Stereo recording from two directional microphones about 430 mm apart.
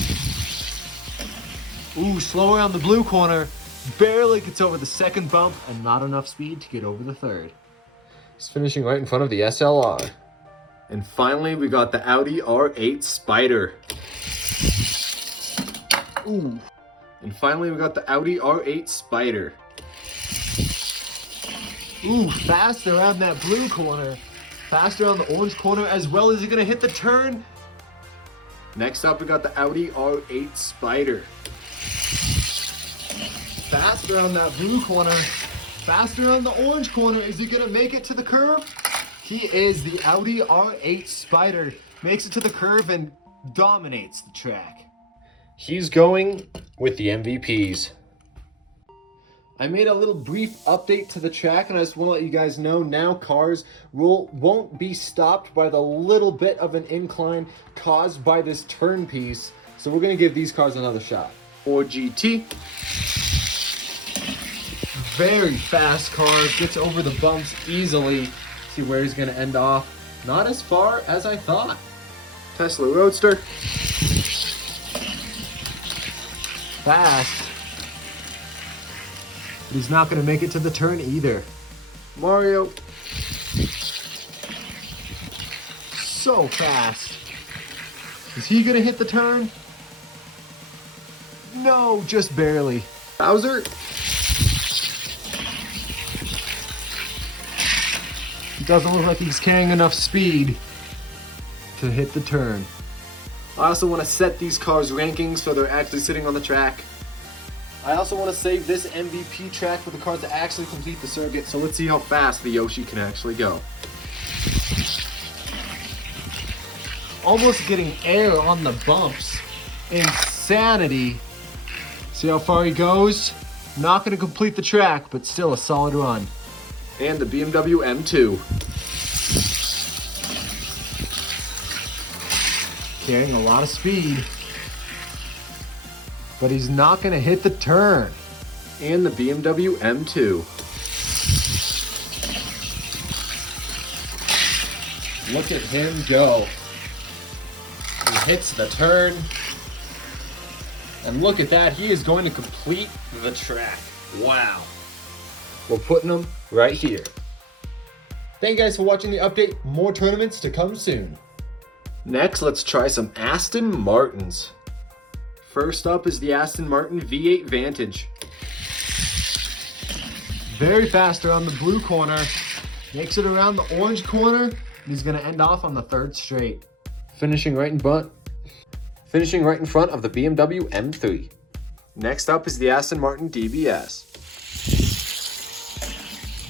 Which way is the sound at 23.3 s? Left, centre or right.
Centre.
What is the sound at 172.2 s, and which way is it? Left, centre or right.
Speech, centre.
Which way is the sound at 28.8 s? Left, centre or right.
Centre.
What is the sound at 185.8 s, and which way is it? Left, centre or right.
Music, centre.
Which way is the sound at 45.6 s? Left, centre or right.
Centre.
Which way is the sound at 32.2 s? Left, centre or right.
Centre.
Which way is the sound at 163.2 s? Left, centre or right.
Centre.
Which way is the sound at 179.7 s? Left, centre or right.
Centre.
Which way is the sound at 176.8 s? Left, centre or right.
Centre.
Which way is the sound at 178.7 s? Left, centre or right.
Centre.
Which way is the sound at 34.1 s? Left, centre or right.
Centre.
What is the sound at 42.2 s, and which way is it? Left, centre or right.
Speech, centre.